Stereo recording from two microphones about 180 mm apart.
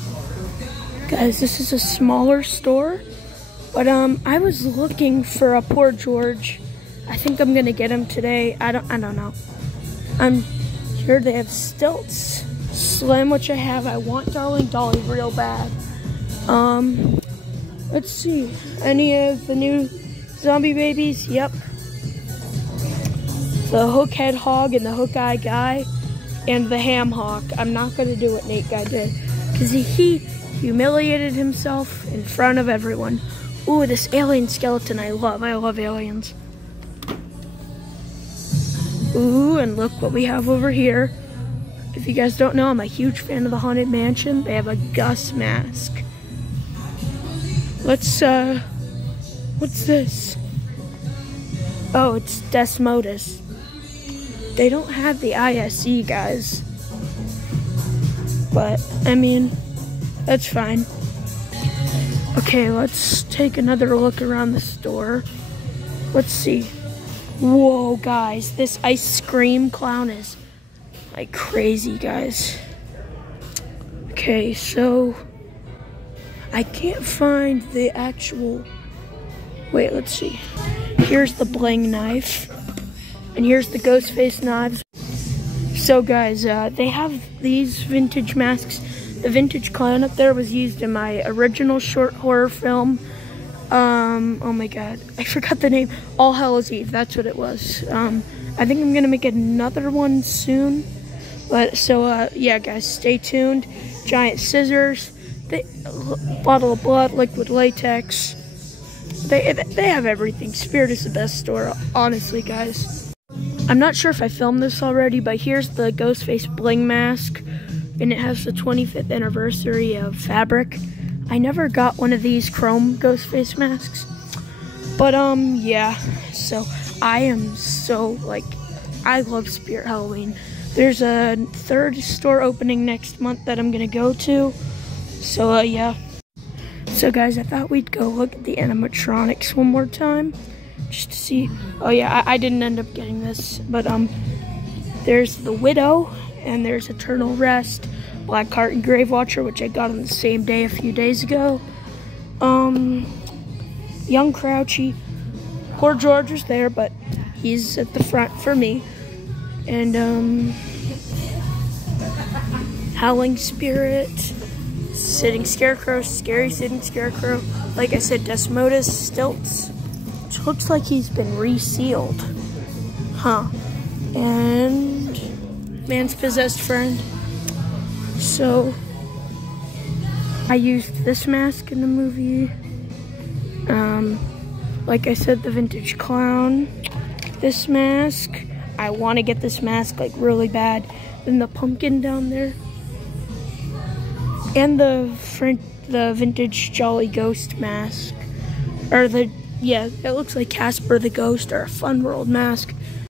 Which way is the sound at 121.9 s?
10° left (ahead or behind).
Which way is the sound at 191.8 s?
5° left (ahead or behind).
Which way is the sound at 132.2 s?
15° left (ahead or behind).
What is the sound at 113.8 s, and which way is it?
Speech, 20° left (ahead or behind).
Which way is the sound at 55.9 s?
15° right (ahead or behind).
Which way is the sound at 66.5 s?
15° left (ahead or behind).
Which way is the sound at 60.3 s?
5° left (ahead or behind).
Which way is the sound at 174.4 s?
Centre (ahead or behind).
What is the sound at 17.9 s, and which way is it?
A woman's voice, 25° left (ahead or behind).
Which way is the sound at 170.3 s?
15° right (ahead or behind).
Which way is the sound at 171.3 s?
5° right (ahead or behind).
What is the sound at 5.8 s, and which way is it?
Speech, 45° left (ahead or behind).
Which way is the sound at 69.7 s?
15° left (ahead or behind).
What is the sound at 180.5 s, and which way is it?
Speech, 10° left (ahead or behind).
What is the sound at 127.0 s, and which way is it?
Speech, 10° left (ahead or behind).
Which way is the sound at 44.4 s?
5° right (ahead or behind).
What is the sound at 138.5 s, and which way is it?
Speech, 15° left (ahead or behind).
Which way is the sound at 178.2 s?
15° left (ahead or behind).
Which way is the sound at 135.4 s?
Centre (ahead or behind).